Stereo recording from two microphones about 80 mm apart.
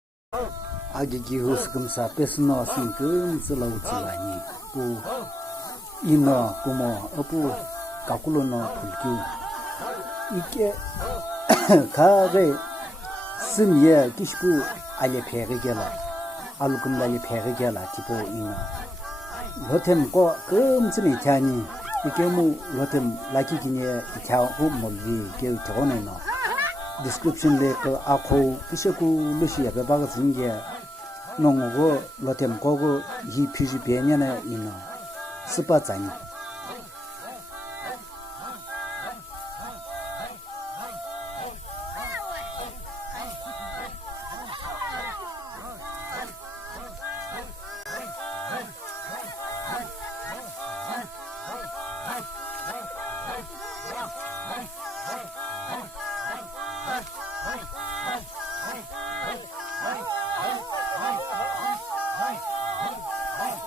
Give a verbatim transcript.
아기 기후스금사 베스노 싱금슬라우치와니 부 이노 고모 어부 가꾸로노 풀규 이게 가게 스미에 기시부 알레 페게게라 알금라이 페게게라 tipo 이노 로템고 금스니 타니 이게 뭐 로템 라키기네 이타오 몰리 게 저거네노 description le ko akho kisku lushi ya ba ga zinge nongo lotem ko go hi phiji benya na ina spa zani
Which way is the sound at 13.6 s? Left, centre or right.
Left.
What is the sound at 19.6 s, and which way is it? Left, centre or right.
Speech, left.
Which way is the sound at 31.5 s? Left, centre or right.
Left.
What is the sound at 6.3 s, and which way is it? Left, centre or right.
Speech, left.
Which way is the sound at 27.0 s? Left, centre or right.
Left.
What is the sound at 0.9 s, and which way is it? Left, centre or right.
Speech, centre.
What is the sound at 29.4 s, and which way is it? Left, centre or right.
Speech, left.